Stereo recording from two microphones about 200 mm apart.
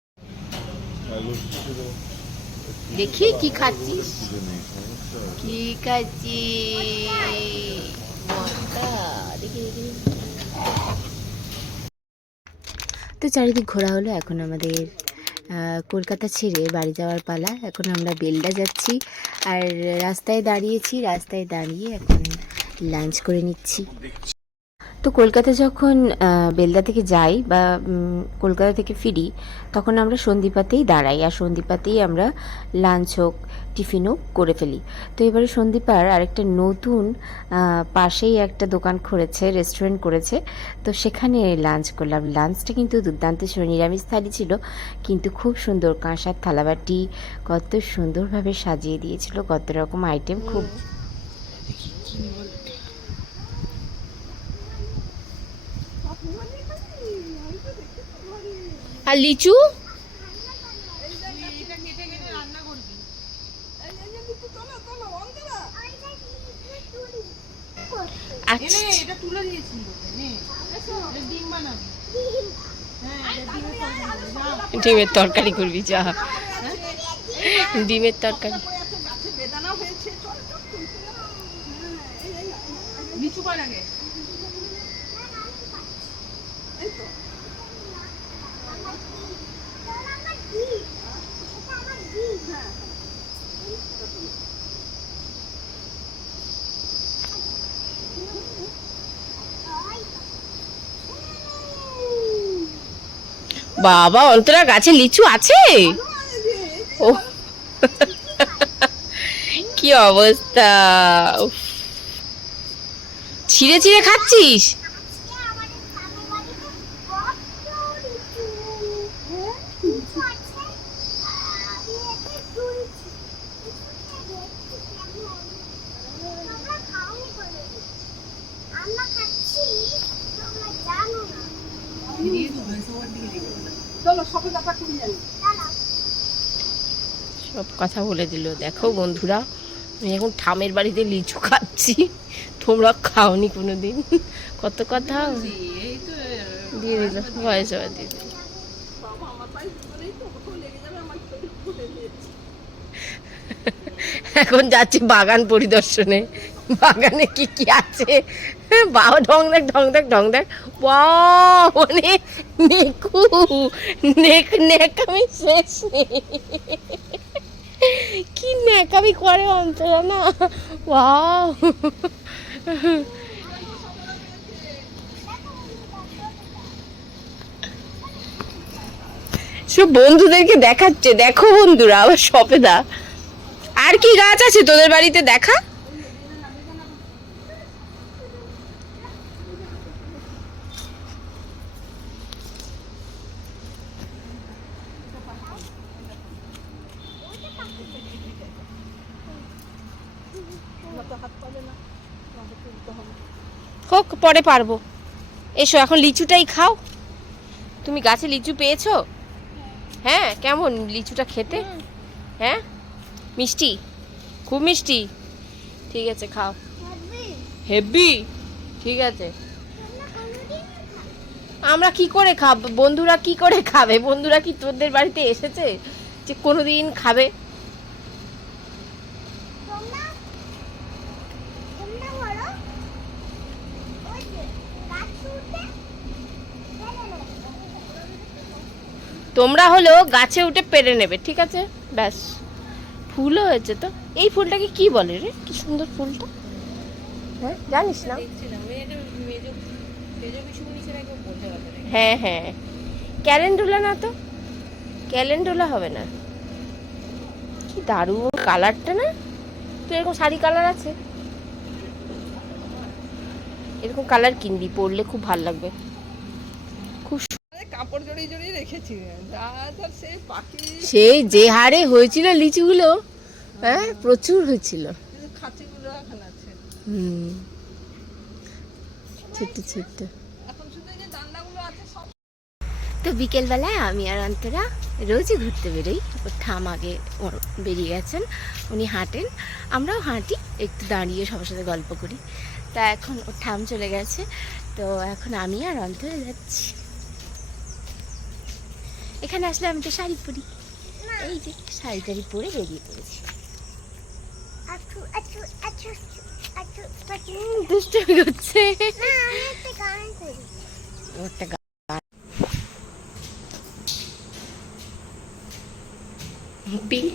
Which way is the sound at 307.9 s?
Centre (ahead or behind).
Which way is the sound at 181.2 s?
15° right (ahead or behind).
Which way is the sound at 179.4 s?
Centre (ahead or behind).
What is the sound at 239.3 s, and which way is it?
Speech, centre (ahead or behind).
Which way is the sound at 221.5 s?
20° left (ahead or behind).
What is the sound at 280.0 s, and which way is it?
Speech, 15° right (ahead or behind).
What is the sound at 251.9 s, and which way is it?
A woman's voice, 5° left (ahead or behind).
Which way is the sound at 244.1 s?
15° left (ahead or behind).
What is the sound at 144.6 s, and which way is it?
Speech, centre (ahead or behind).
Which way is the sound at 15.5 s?
15° left (ahead or behind).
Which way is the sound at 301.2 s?
Centre (ahead or behind).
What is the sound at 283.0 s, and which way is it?
Speech, centre (ahead or behind).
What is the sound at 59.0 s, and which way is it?
A woman's voice, centre (ahead or behind).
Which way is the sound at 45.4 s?
25° left (ahead or behind).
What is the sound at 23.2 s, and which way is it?
Speech, 15° left (ahead or behind).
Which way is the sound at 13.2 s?
15° left (ahead or behind).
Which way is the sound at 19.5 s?
15° left (ahead or behind).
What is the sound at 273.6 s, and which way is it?
Speech, 15° right (ahead or behind).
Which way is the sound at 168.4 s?
30° right (ahead or behind).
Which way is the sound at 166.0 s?
25° right (ahead or behind).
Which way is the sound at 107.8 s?
Centre (ahead or behind).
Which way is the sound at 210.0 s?
Centre (ahead or behind).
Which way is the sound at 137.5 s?
Centre (ahead or behind).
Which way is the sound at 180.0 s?
15° right (ahead or behind).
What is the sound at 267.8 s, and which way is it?
Speech, 40° right (ahead or behind).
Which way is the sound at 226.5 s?
15° left (ahead or behind).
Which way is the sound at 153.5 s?
5° right (ahead or behind).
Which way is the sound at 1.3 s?
Centre (ahead or behind).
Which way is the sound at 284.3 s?
15° left (ahead or behind).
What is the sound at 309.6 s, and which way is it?
A child's voice, 15° right (ahead or behind).